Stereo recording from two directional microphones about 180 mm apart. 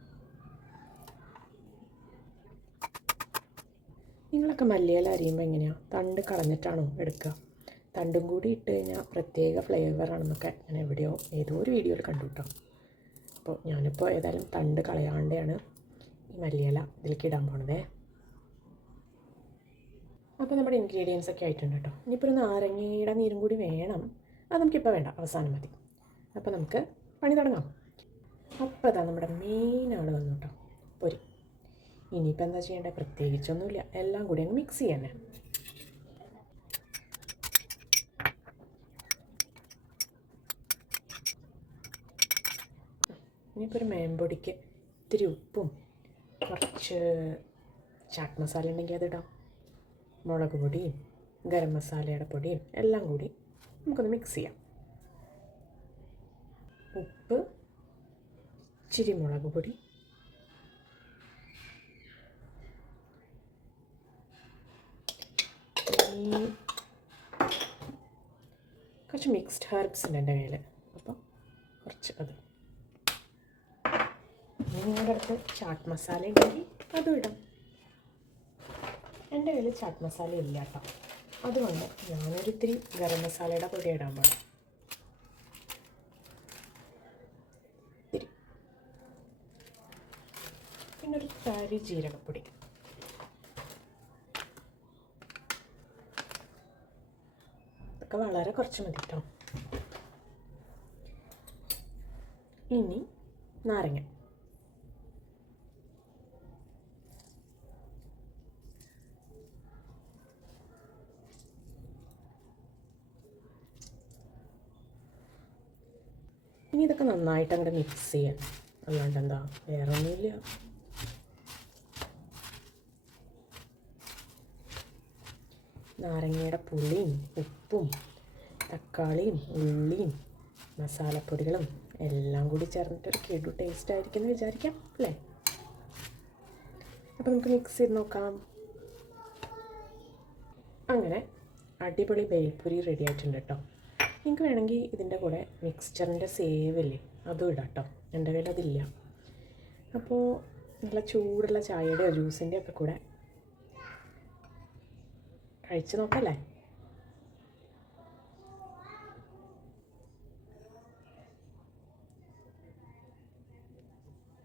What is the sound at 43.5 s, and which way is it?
A woman's voice, 10° right (ahead or behind).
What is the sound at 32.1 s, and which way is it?
A woman's voice, 20° right (ahead or behind).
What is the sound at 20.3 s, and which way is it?
A woman's voice, 20° right (ahead or behind).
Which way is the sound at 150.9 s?
20° right (ahead or behind).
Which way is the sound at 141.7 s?
20° right (ahead or behind).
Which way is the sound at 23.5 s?
15° right (ahead or behind).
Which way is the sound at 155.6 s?
15° right (ahead or behind).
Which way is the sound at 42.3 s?
10° right (ahead or behind).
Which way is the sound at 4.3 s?
20° right (ahead or behind).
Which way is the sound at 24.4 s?
15° right (ahead or behind).